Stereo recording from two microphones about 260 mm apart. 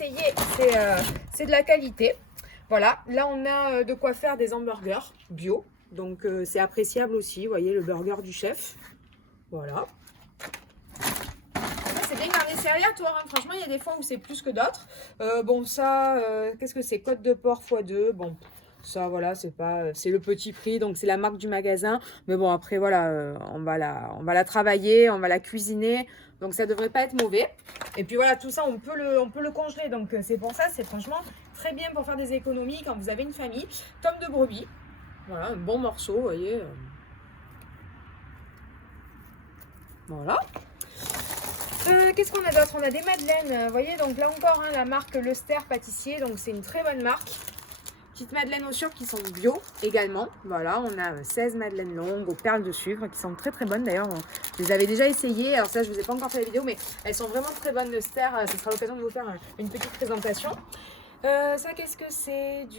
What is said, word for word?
C'est euh, c'est de la qualité. Voilà, là on a de quoi faire des hamburgers bio. Donc euh, c'est appréciable aussi, vous voyez, le burger du chef. Voilà. C'est bien garni, c'est aléatoire, hein. Franchement, il y a des fois où c'est plus que d'autres. Euh, bon, ça, euh, qu'est-ce que c'est? Côte de porc fois deux. Bon, ça, voilà, c'est pas, c'est le petit prix, donc c'est la marque du magasin. Mais bon, après, voilà, euh, on va la, on va la travailler, on va la cuisiner. Donc ça devrait pas être mauvais. Et puis voilà, tout ça, on peut le, on peut le congeler. Donc c'est pour ça, c'est franchement très bien pour faire des économies quand vous avez une famille. Tome de brebis. Voilà, un bon morceau, vous voyez. Voilà. Euh, Qu'est-ce qu'on a d'autre? On a des madeleines. Vous voyez, donc là encore, hein, la marque Lester Pâtissier. Donc c'est une très bonne marque. Petites madeleines aux sucre qui sont bio également. Voilà, on a seize madeleines longues aux perles de sucre qui sont très très bonnes. D'ailleurs, je les avais déjà essayées. Alors ça, je ne vous ai pas encore fait la vidéo, mais elles sont vraiment très bonnes, Lester. Ce sera l'occasion de vous faire une petite présentation. Euh, ça, qu'est-ce que c'est?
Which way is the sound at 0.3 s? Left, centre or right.
Left.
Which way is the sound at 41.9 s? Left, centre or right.
Left.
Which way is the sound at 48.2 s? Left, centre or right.
Centre.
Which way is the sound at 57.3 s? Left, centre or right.
Centre.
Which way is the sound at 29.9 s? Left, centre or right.
Left.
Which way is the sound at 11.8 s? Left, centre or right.
Centre.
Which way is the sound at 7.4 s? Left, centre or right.
Left.